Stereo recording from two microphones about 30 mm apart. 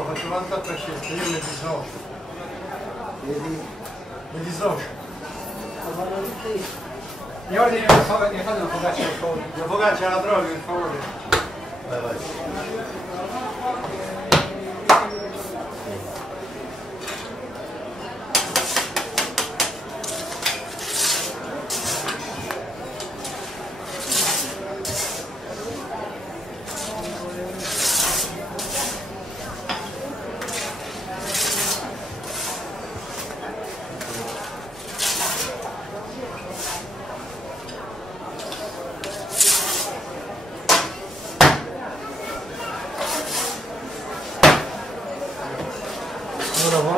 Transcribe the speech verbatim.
Facevamo per scegliere, io mi dissocio. Mi dissocio. Io ordine di fare una focaccia al favore. La focaccia la trovi, per favore. Vai, vai. Ora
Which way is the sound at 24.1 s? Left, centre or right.
Centre.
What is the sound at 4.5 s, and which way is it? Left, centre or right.
Speech, centre.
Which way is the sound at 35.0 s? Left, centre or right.
Centre.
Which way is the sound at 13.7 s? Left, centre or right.
Centre.